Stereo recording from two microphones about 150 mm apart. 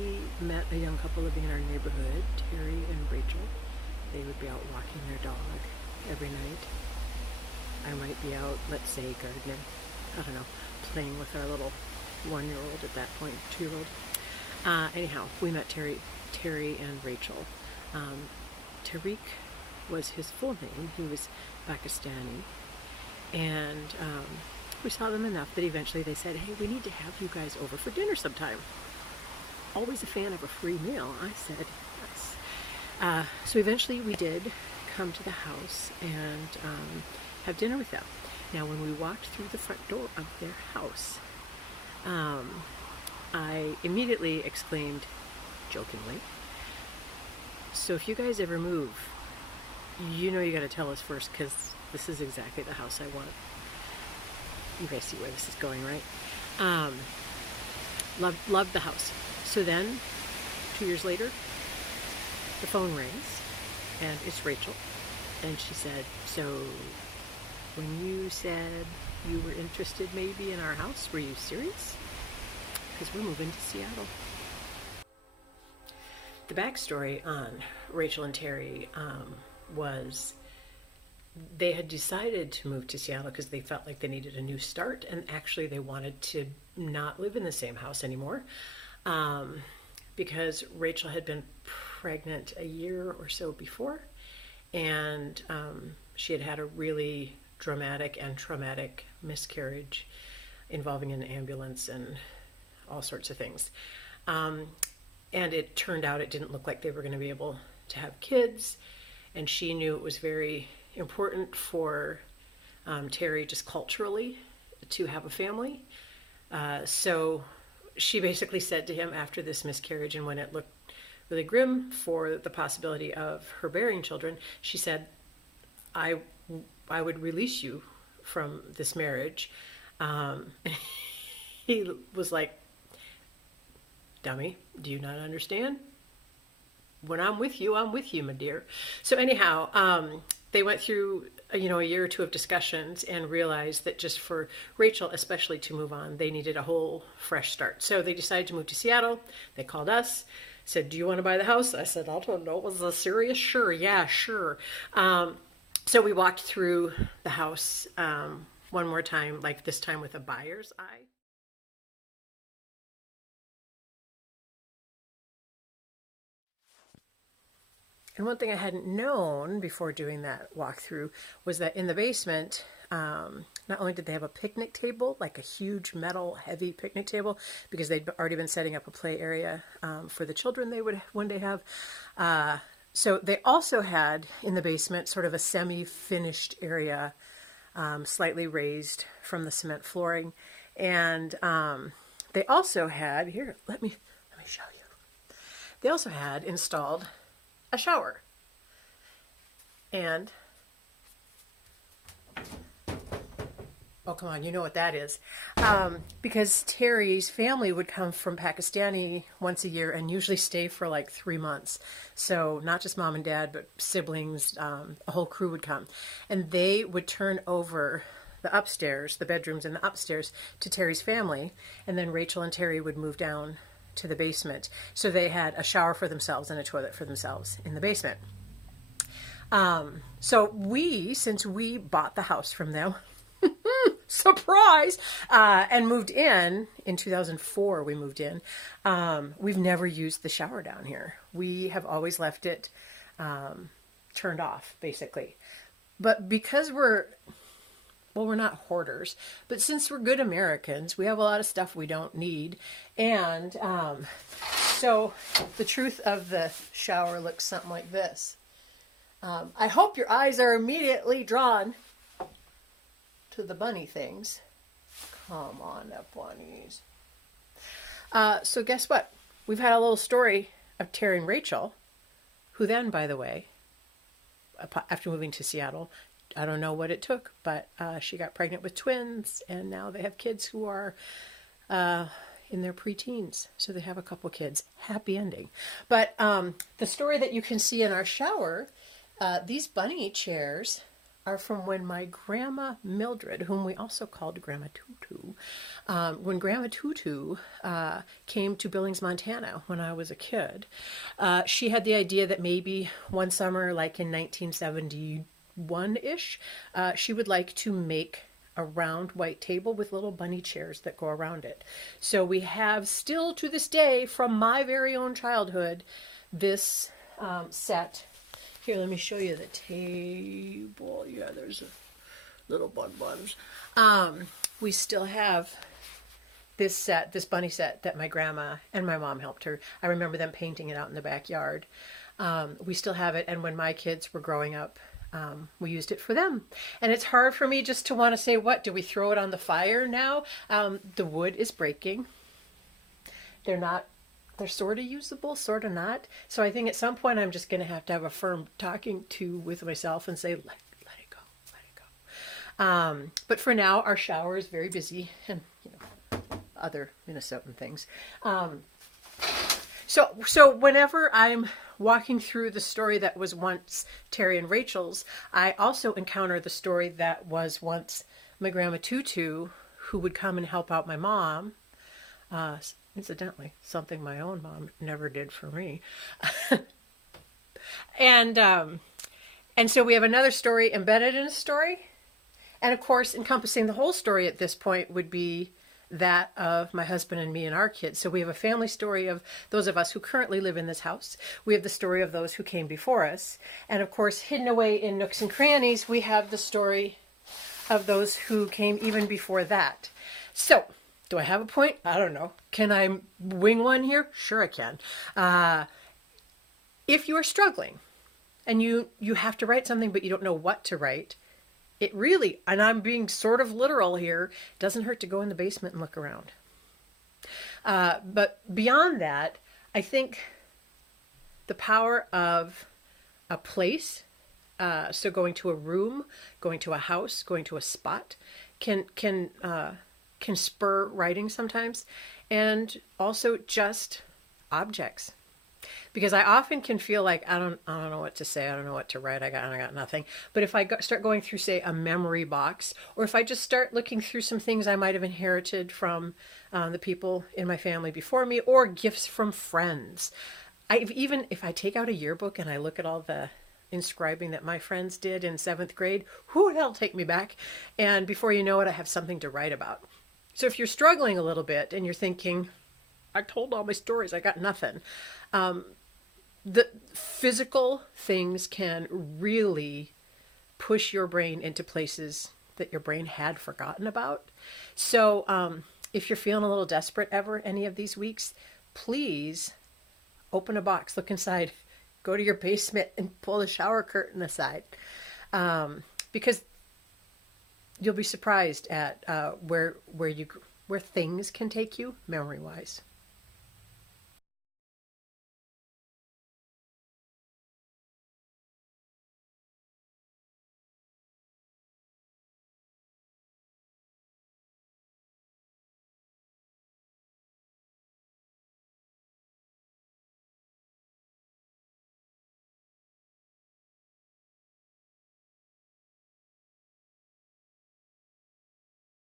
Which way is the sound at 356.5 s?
25° right (ahead or behind).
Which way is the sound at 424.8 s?
35° right (ahead or behind).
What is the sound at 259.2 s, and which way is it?
Speech, 25° right (ahead or behind).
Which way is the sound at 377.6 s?
30° right (ahead or behind).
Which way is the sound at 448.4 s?
30° right (ahead or behind).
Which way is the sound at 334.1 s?
15° right (ahead or behind).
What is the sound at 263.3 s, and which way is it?
Speech, 20° right (ahead or behind).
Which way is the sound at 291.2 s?
25° right (ahead or behind).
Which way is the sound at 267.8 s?
20° right (ahead or behind).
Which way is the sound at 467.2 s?
30° right (ahead or behind).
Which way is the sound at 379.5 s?
40° right (ahead or behind).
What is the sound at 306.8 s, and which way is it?
Speech, 30° right (ahead or behind).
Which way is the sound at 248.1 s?
35° right (ahead or behind).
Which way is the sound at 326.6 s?
25° right (ahead or behind).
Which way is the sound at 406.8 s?
30° right (ahead or behind).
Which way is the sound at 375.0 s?
40° right (ahead or behind).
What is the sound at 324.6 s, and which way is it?
Speech, 90° right.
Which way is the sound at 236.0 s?
20° right (ahead or behind).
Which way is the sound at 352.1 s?
30° right (ahead or behind).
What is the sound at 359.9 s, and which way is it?
Speech, 25° right (ahead or behind).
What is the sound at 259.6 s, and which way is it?
Speech, 25° right (ahead or behind).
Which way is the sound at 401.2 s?
30° right (ahead or behind).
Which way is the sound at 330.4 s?
25° right (ahead or behind).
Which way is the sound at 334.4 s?
30° right (ahead or behind).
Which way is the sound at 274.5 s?
30° right (ahead or behind).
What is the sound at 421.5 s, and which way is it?
Speech, 30° right (ahead or behind).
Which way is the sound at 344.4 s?
25° right (ahead or behind).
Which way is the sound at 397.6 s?
15° right (ahead or behind).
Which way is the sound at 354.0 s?
35° right (ahead or behind).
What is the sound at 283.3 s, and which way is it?
Speech, 30° right (ahead or behind).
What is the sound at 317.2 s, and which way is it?
Speech, 15° right (ahead or behind).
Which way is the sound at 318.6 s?
45° right (ahead or behind).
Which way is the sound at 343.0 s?
25° right (ahead or behind).